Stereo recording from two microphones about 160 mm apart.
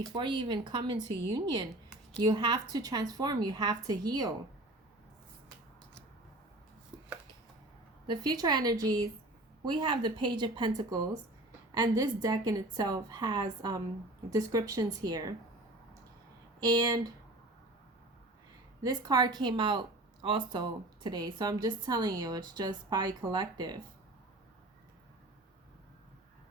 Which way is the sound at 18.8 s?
25° right (ahead or behind).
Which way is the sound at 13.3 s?
25° right (ahead or behind).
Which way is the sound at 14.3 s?
20° right (ahead or behind).